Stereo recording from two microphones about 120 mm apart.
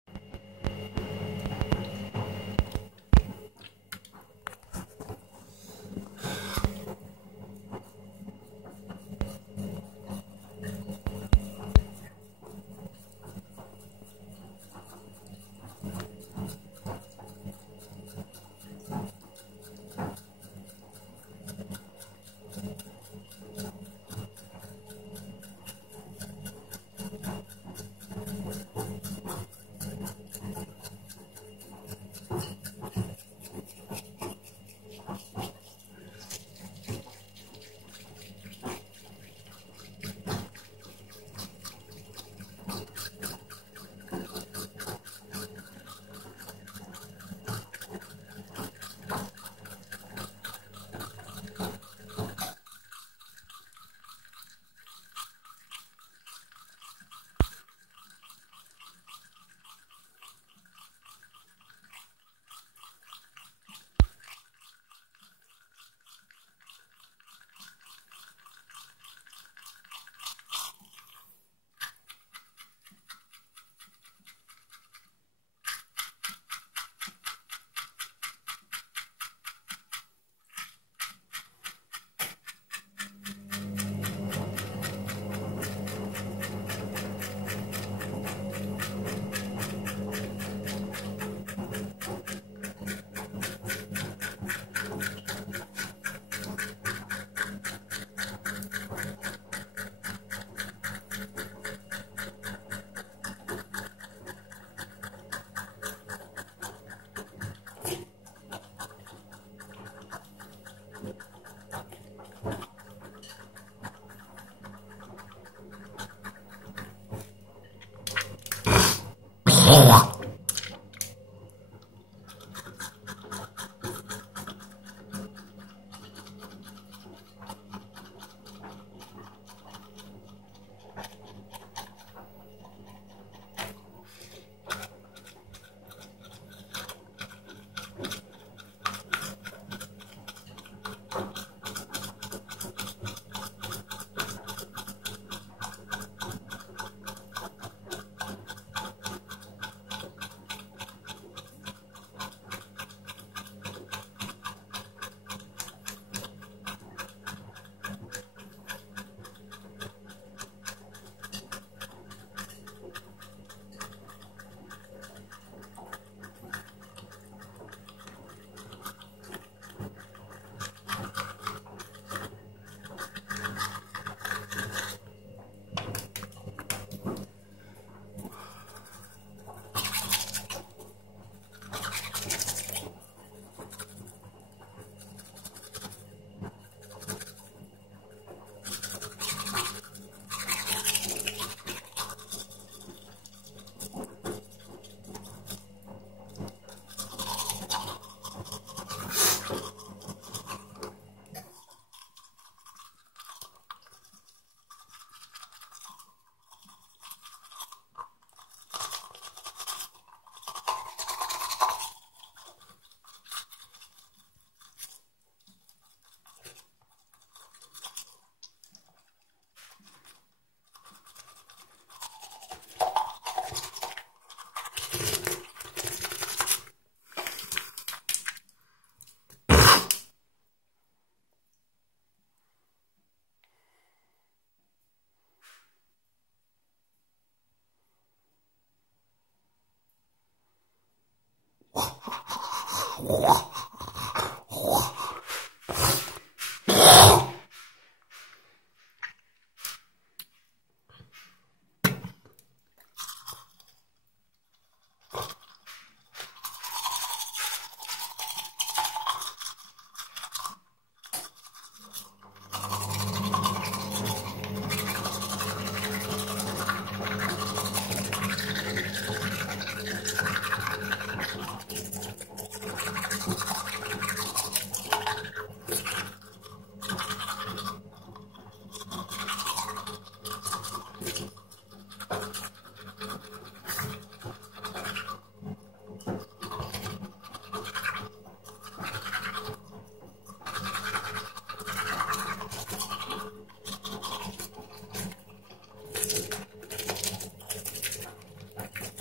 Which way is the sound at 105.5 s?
5° right (ahead or behind).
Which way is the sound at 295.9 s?
10° right (ahead or behind).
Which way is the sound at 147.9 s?
5° right (ahead or behind).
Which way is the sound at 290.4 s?
10° right (ahead or behind).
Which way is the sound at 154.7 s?
5° right (ahead or behind).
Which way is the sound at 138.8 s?
5° right (ahead or behind).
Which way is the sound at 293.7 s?
15° right (ahead or behind).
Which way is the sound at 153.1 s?
5° right (ahead or behind).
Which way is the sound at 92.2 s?
5° right (ahead or behind).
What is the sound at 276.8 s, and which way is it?
Toothbrush, 15° right (ahead or behind).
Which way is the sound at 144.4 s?
5° right (ahead or behind).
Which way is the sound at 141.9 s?
5° right (ahead or behind).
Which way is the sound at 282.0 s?
15° right (ahead or behind).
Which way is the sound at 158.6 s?
10° right (ahead or behind).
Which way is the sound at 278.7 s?
15° right (ahead or behind).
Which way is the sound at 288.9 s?
15° right (ahead or behind).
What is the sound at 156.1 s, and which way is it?
Tick-tock, 5° right (ahead or behind).